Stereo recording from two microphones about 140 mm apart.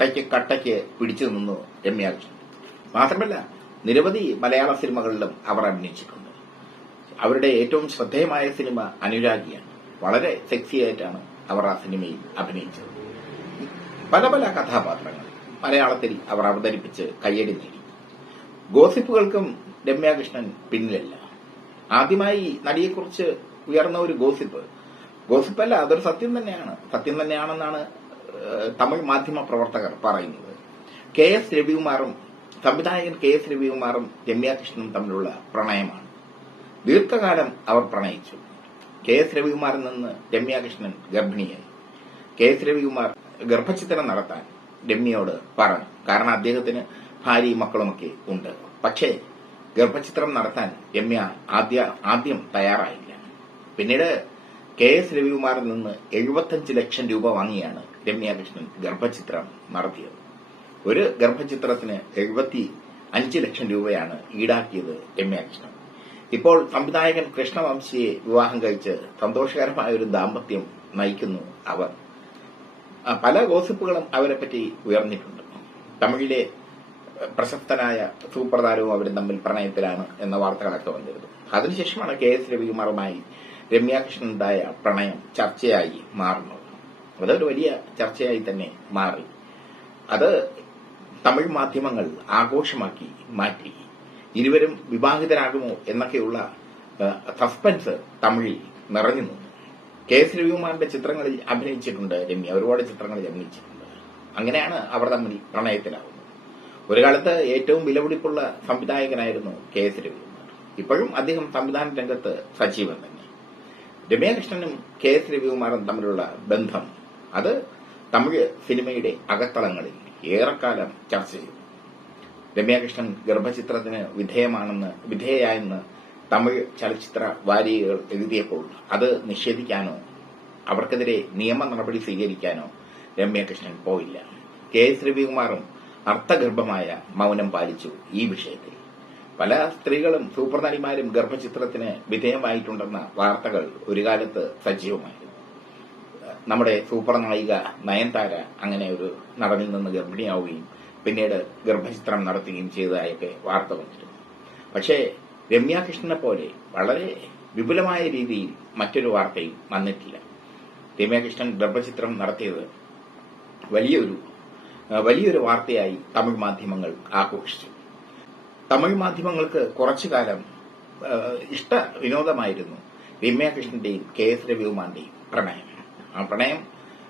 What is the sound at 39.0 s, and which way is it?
Speech, 5° right (ahead or behind).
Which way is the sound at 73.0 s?
5° right (ahead or behind).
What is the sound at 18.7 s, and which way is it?
Speech, 5° right (ahead or behind).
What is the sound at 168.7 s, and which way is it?
Speech, 5° right (ahead or behind).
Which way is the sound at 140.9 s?
Centre (ahead or behind).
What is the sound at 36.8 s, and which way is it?
Speech, centre (ahead or behind).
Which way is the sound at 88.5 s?
5° right (ahead or behind).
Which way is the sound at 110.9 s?
5° right (ahead or behind).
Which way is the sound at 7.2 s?
5° right (ahead or behind).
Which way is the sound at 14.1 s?
Centre (ahead or behind).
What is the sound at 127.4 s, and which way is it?
A man's voice, centre (ahead or behind).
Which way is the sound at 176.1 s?
Centre (ahead or behind).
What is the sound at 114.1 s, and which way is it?
Speech, 10° right (ahead or behind).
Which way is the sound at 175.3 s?
Centre (ahead or behind).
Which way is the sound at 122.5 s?
5° right (ahead or behind).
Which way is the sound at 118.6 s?
5° right (ahead or behind).